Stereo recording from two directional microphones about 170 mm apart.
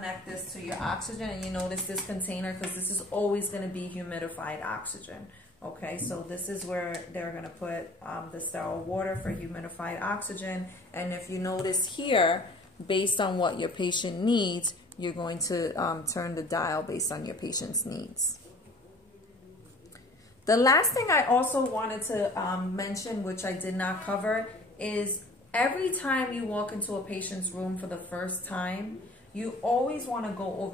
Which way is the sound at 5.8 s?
10° left (ahead or behind).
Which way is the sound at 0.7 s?
Centre (ahead or behind).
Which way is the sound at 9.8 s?
10° left (ahead or behind).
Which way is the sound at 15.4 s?
20° left (ahead or behind).